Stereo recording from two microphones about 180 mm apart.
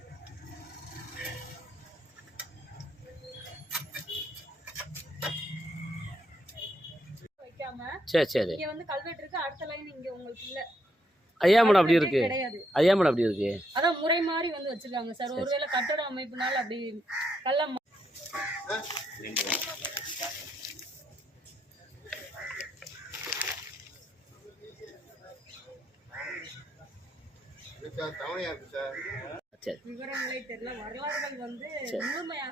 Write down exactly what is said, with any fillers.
சரி சரி. இங்க வந்து கல்வெட்டு இருக்கு, அடுத்த லைன் இங்க உங்களுக்கு இல்ல. ஐயா மேடம் அப்படி இருக்கு. ஐயா மேடம் அப்படி இருக்கு. அதான் முறை மாதிரி வந்து வச்சிருக்காங்க சார். ஒருவேளை கட்டட அமைப்புனால அப்படி கல்லம் விவரங்களே தெரியல. வரலாறுகள் வந்து முழுமையாக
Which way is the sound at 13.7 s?
25° right (ahead or behind).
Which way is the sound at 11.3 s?
Centre (ahead or behind).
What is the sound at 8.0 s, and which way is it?
Speech, centre (ahead or behind).